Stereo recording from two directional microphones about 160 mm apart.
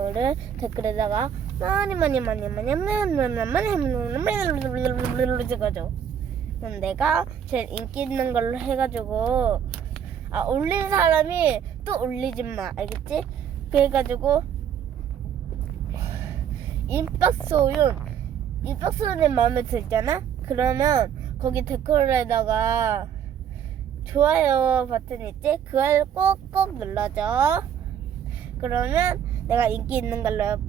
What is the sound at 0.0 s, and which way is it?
Speech, 30° right (ahead or behind).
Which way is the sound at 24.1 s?
10° right (ahead or behind).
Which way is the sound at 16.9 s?
15° right (ahead or behind).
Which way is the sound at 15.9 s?
20° right (ahead or behind).